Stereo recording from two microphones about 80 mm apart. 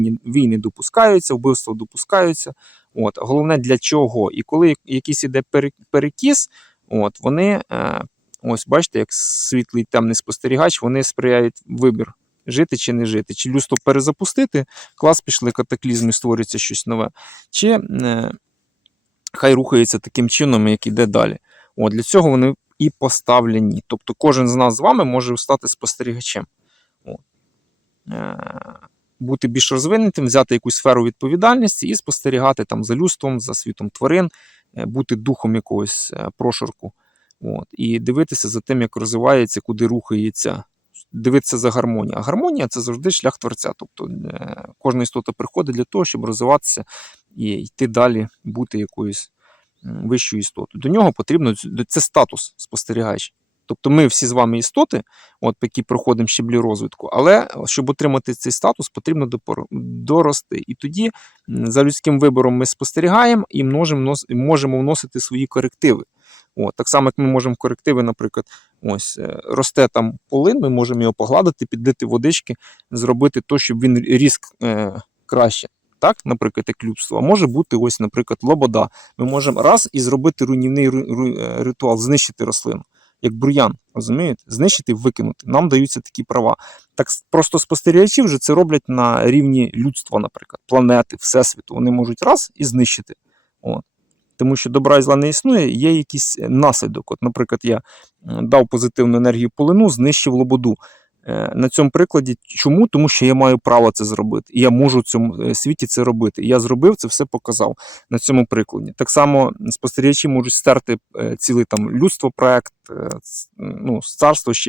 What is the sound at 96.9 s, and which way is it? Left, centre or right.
Speech, right.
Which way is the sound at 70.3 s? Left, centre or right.
Left.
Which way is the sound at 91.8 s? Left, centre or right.
Right.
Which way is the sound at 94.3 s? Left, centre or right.
Right.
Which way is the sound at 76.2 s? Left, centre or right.
Centre.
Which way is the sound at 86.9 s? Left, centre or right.
Right.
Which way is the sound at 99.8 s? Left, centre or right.
Right.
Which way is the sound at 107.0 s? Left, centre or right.
Right.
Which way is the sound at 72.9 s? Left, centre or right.
Right.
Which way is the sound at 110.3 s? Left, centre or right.
Right.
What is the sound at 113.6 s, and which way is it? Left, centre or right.
Speech, centre.